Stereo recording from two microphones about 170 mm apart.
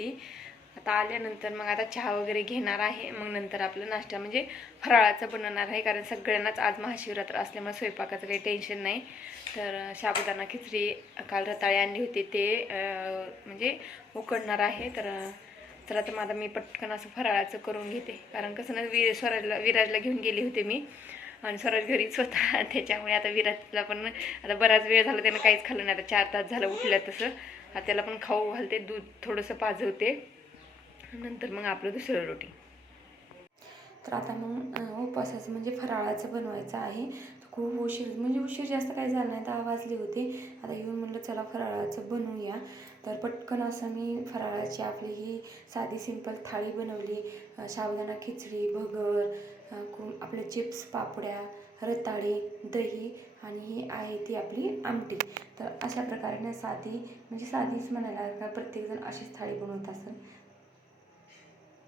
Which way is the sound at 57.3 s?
15° right (ahead or behind).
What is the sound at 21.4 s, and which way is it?
A woman's voice, 5° right (ahead or behind).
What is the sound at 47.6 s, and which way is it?
A woman's voice, 20° right (ahead or behind).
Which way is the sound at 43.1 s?
15° right (ahead or behind).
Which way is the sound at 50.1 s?
20° right (ahead or behind).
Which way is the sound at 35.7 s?
15° right (ahead or behind).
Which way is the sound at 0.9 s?
5° right (ahead or behind).